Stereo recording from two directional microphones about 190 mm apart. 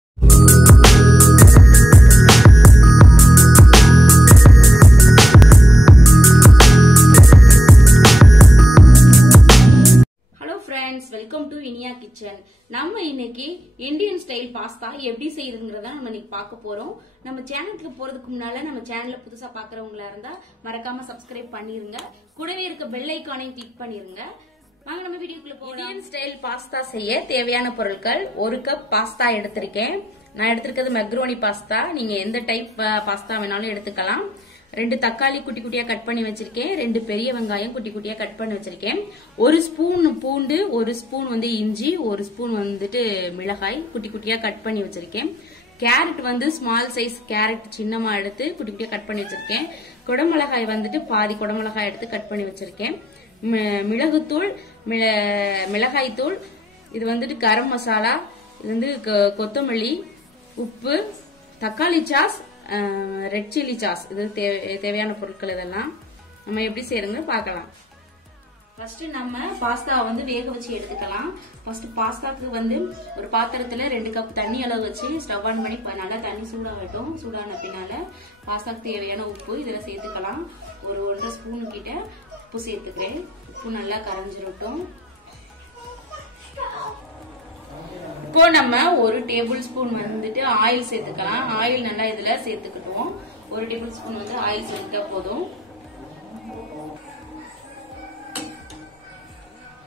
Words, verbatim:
Welcome to Inia Kitchen. நம்ம இன்னைக்கு Indian style pasta எப்படி செய்யறதுங்கறத நம்ம இன்னைக்கு பார்க்க போறோம். நம்ம சேனலுக்கு போறதுக்கு முன்னால நம்ம சேனலை புதுசா பார்க்கறவங்களா இருந்தா மறக்காம Subscribe பண்ணிருங்க. கூடவே இருக்க பெல் ஐகானையும் கிளிக் பண்ணிருங்க. வாங்க நம்ம வீடியோக்குள்ள போலாம். இந்தியன் ஸ்டைல் பாஸ்தா செய்ய தேவையான பொருட்கள் ஒரு கப் பாஸ்தா எடுத்துர்க்கேன். நான் எடுத்துக்கிறது மெக்ரோனி பாஸ்தா. நீங்க எந்த டைப் பாஸ்தா வேணாலும் எடுத்துக்கலாம். ரெண்டு தக்காளி குட்டி குட்டியா கட் பண்ணி வச்சிருக்கேன். ரெண்டு பெரிய வெங்காயம் குட்டி குட்டியா கட் பண்ணி வச்சிருக்கேன். ஒரு ஸ்பூன் பூண்டு, ஒரு ஸ்பூன் வந்து இஞ்சி, ஒரு ஸ்பூன் வந்துட்டு மிளகாய் குட்டி குட்டியா கட் பண்ணி வச்சிருக்கேன். கேரட் வந்து ஸ்மால் சைஸ் கேரட் சின்னமா எடுத்து குட்டி குட்டியா கட் பண்ணி வச்சிருக்கேன். குடமிளகாய் வந்துட்டு பாதி குடமிளகாய் எடுத்து கட் பண்ணி வச்சிருக்கேன். மிளகுத்தூள், மிளகாய் தூள், இது வந்துட்டு கரம் மசாலா, இது வந்து கொத்தமல்லி, உப்பு, தக்காளி சாஸ், ரெட் சில்லி சாஸ், இது தேவையான பொருட்கள். இதெல்லாம் நம்ம எப்படி செய்யறதுன்னு பார்க்கலாம். ஃபர்ஸ்ட் நம்ம பாஸ்தா வந்து வேக வச்சு எடுத்துக்கலாம். ஃபர்ஸ்ட் பாஸ்தாக்கு வந்து ஒரு பாத்திரத்துல ரெண்டு கப் தண்ணி அளவு வச்சு ஸ்டவ் ஆன் பண்ணி நல்லா தண்ணி சூடாகட்டும். சூடான பின்னால பாஸ்தாக்கு தேவையான உப்பு இதுல சேர்த்துக்கலாம். ஒரு ஒன்றரை ஸ்பூன் கிட்ட உப்பு சேர்த்துக்கிறேன். உப்பு நல்லா கரைஞ்சிரட்டும். இப்போ நம்ம ஒரு டேபிள் ஸ்பூன் வந்துட்டு ஆயில் சேர்த்துக்கலாம். ஆயில் நல்லா இதுல சேர்த்துக்கிட்டோம். ஒரு டேபிள் ஸ்பூன் வந்து ஆயில் சேர்த்துக்க போதும்.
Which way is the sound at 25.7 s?
60° left (ahead or behind).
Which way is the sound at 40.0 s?
55° left (ahead or behind).